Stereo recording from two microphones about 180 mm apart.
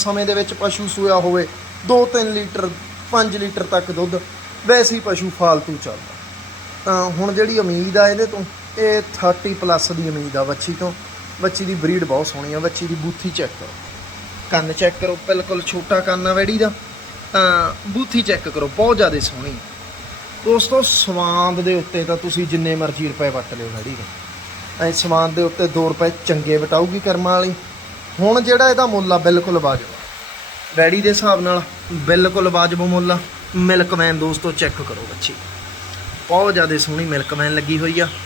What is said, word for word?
ਸਮੇਂ ਦੇ ਵਿੱਚ ਪਸ਼ੂ ਸੂਇਆ ਹੋਵੇ ਦੋ ਤਿੰਨ ਲੀਟਰ ਪੰਜ ਲੀਟਰ ਤੱਕ ਦੁੱਧ ਵੈਸੇ ਹੀ ਪਸ਼ੂ ਫਾਲਤੂ ਚੱਲਦਾ। ਤਾਂ ਹੁਣ ਜਿਹੜੀ ਉਮੀਦ ਆ ਇਹਦੇ ਤੋਂ ਇਹ ਥਰਟੀ ਪਲੱਸ ਦੀ ਉਮੀਦ ਆ ਵੱਛੀ ਤੋਂ। ਵੱਛੀ ਦੀ ਬਰੀਡ ਬਹੁਤ ਸੋਹਣੀ ਆ। ਵੱਛੀ ਦੀ ਬੂਥੀ ਚੈੱਕ ਕਰੋ, ਕੰਨ ਚੈੱਕ ਕਰੋ, ਬਿਲਕੁਲ ਛੋਟਾ ਕੰਨ ਆ ਵੈੜੀ ਦਾ। ਤਾਂ ਬੂਥੀ ਚੈੱਕ ਕਰੋ, ਬਹੁਤ ਜ਼ਿਆਦਾ ਸੋਹਣੀ ਦੋਸਤੋ। ਸਵਾਦ ਦੇ ਉੱਤੇ ਤਾਂ ਤੁਸੀਂ ਜਿੰਨੇ ਮਰਜ਼ੀ ਰੁਪਏ ਵੱਟ ਲਿਓ ਵੈੜੀ ਦੇ, ਐ ਸਵਾਦ ਦੇ ਉੱਤੇ ਦੋ ਰੁਪਏ ਚੰਗੇ ਵਟਾਊਗੀ ਕਰਮਾਂ ਵਾਲੀ। ਹੁਣ ਜਿਹੜਾ ਇਹਦਾ ਮੁੱਲ ਆ ਬਿਲਕੁਲ ਵਾਜਬ ਆ, ਵੈੜੀ ਦੇ ਹਿਸਾਬ ਨਾਲ ਬਿਲਕੁਲ ਵਾਜਬ ਮੁੱਲ ਆ। ਮਿਲਕਮੈਨ ਦੋਸਤੋ ਚੈੱਕ ਕਰੋ, ਵੱਛੀ ਬਹੁਤ ਜ਼ਿਆਦਾ ਸੋਹਣੀ ਮਿਲਕਮੈਨ ਲੱਗੀ ਹੋਈ ਆ।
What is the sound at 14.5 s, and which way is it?
Speech, 10° right (ahead or behind).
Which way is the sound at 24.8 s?
15° right (ahead or behind).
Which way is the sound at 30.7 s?
15° right (ahead or behind).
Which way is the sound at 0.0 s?
10° right (ahead or behind).